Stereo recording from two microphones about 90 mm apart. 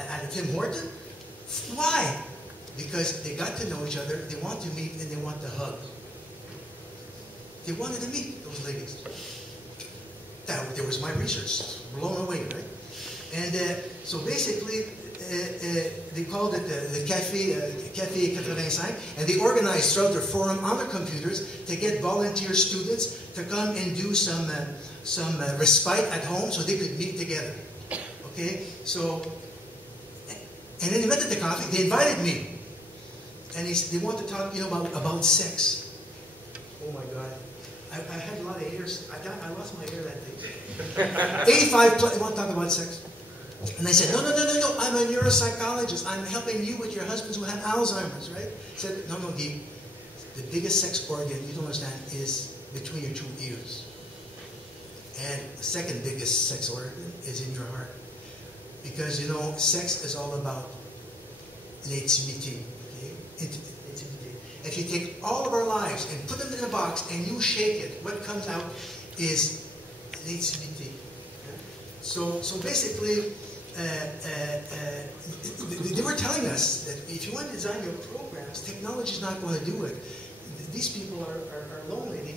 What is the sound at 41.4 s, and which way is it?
A man's voice, 5° left (ahead or behind).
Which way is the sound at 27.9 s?
15° right (ahead or behind).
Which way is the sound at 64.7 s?
10° left (ahead or behind).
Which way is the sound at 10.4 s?
5° left (ahead or behind).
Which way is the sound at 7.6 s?
10° left (ahead or behind).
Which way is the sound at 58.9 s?
5° left (ahead or behind).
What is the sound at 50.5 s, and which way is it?
A man's voice, 5° left (ahead or behind).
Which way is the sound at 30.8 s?
5° left (ahead or behind).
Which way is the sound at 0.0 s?
5° left (ahead or behind).